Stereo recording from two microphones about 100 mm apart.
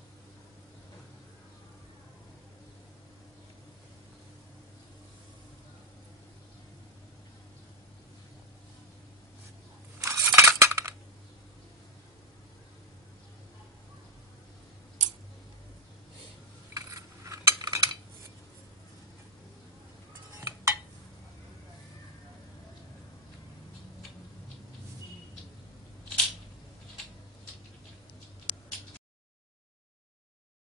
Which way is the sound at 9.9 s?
25° right (ahead or behind).